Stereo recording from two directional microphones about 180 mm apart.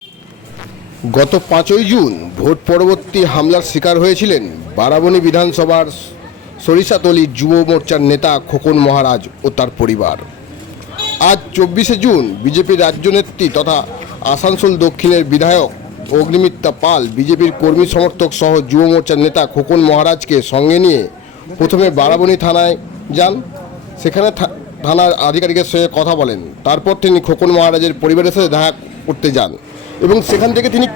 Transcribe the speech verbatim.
গত পাঁচই June vote পরবর্তী হামলার শিকার হয়েছিলেন বারাবণী বিধানসভার সরিষাতলী যুব মোর্চার নেতা খোকন মহারাজ ও তার পরিবার। আজ চব্বিশে জুন বিজেপির রাজ্য নেত্রী তথা আসানসোল দক্ষিণের বিধায়ক অগ্নিমিত্রা পাল বিজেপির কর্মী সমর্থক সহ যুব মোর্চার নেতা খোকন মহারাজকে সঙ্গে নিয়ে প্রথমে বারাবণী থানায় যান। সেখানে থানার আধিকারিকের সঙ্গে কথা বলেন। তারপর তিনি খোকন মহারাজের পরিবারের সাথে দেখা করতে যান এবং সেখান থেকে তিনি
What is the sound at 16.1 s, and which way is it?
A man's voice, 40° left (ahead or behind).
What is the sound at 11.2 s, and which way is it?
A man's voice, 45° left (ahead or behind).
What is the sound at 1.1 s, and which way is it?
A man's voice, 50° left (ahead or behind).